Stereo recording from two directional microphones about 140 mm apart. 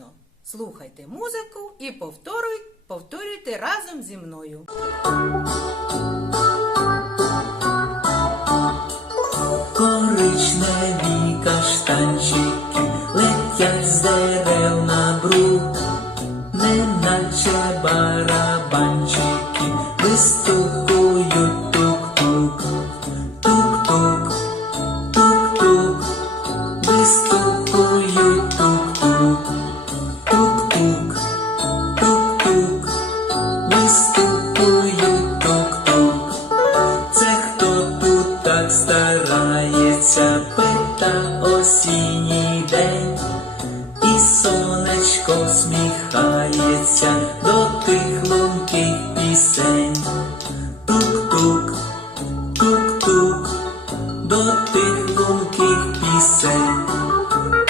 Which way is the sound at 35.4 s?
40° left (ahead or behind).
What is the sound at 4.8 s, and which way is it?
Organ, 35° left (ahead or behind).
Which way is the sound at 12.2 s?
45° left (ahead or behind).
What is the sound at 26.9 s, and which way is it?
Music, 40° left (ahead or behind).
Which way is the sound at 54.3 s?
40° left (ahead or behind).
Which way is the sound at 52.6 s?
40° left (ahead or behind).